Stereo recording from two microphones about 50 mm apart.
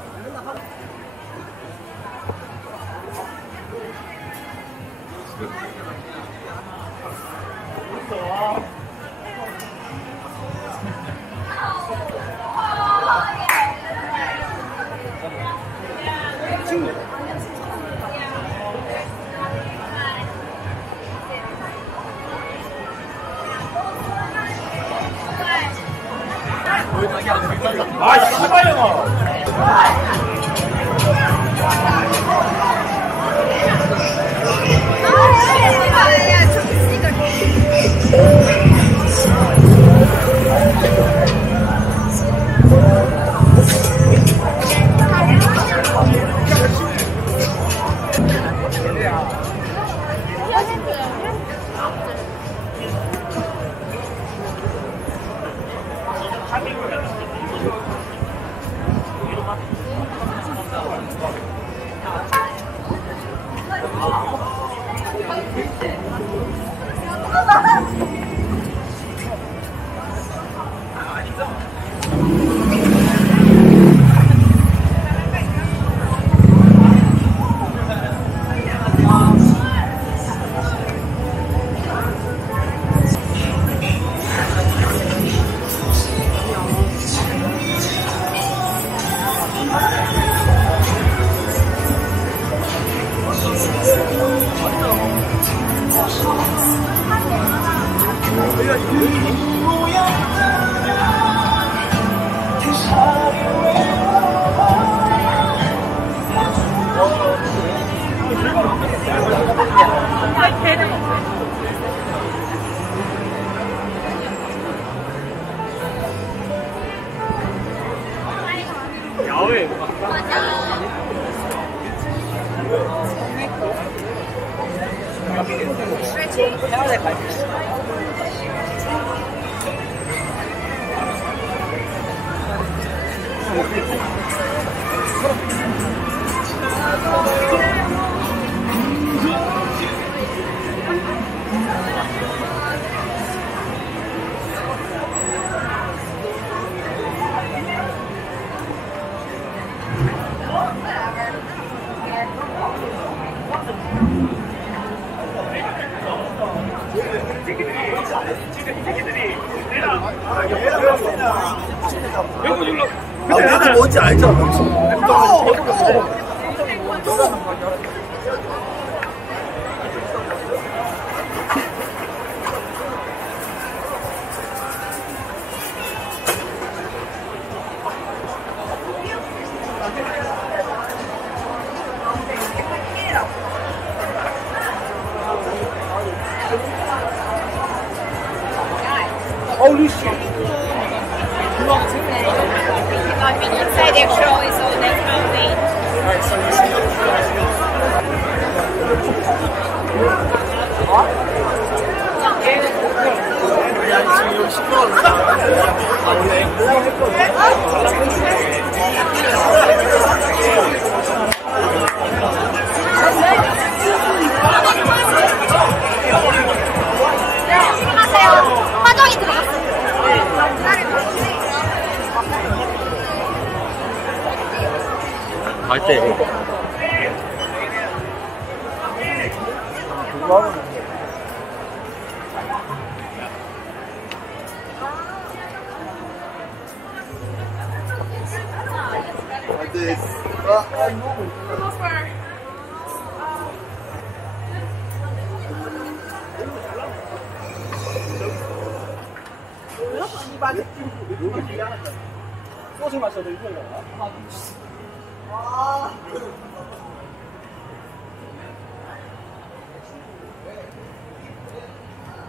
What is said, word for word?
아, 씨발이야! 야외 아, 뭔지 알죠? Holy shit! Like when you say the actual is all that's probably. Alright, so you see 화정이 들어갔어. 갈 때. 소주 마셔도 이걸로. 아.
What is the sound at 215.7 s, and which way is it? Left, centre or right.
Chatter, left.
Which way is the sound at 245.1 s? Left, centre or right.
Centre.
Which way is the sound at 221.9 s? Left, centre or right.
Centre.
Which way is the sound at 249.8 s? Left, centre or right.
Centre.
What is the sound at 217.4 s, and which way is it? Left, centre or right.
Music, centre.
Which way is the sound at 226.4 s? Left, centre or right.
Centre.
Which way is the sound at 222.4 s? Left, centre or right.
Centre.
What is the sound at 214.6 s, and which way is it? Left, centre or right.
Chatter, centre.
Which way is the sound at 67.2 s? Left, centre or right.
Centre.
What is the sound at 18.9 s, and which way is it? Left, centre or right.
Music, centre.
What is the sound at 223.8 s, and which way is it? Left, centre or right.
Chatter, centre.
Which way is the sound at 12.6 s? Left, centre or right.
Centre.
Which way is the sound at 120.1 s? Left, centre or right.
Left.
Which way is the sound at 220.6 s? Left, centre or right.
Centre.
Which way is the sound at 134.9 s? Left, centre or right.
Centre.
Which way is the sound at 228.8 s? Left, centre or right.
Centre.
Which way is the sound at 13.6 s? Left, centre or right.
Centre.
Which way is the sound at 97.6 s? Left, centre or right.
Centre.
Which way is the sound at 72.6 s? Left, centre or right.
Centre.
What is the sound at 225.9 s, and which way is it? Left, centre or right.
Speech, centre.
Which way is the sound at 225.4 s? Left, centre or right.
Centre.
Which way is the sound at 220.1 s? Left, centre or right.
Centre.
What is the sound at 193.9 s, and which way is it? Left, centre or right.
Speech, centre.